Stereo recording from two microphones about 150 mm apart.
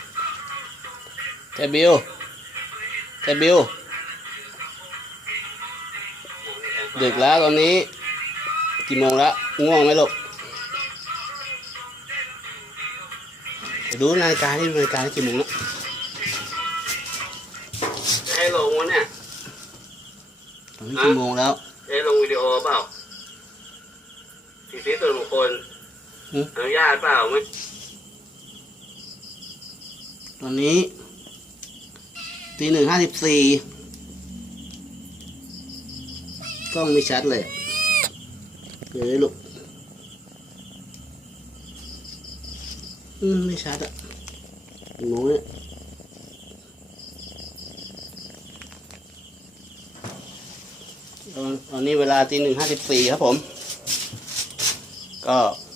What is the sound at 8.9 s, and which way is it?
Speech, centre (ahead or behind).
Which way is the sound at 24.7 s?
10° left (ahead or behind).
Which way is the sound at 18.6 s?
Centre (ahead or behind).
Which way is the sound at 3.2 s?
Centre (ahead or behind).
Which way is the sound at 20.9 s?
5° right (ahead or behind).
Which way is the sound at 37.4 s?
70° right (ahead or behind).